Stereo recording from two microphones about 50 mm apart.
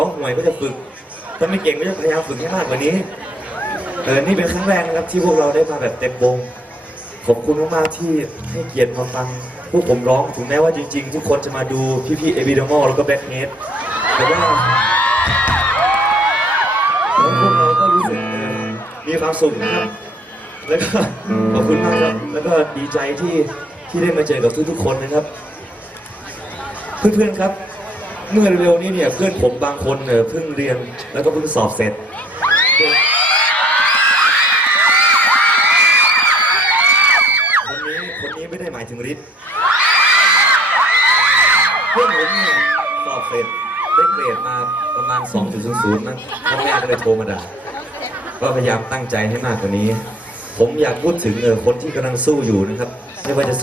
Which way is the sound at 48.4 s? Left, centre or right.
Right.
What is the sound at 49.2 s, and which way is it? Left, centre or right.
Speech, left.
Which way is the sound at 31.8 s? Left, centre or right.
Left.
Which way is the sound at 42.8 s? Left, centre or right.
Right.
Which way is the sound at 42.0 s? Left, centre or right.
Right.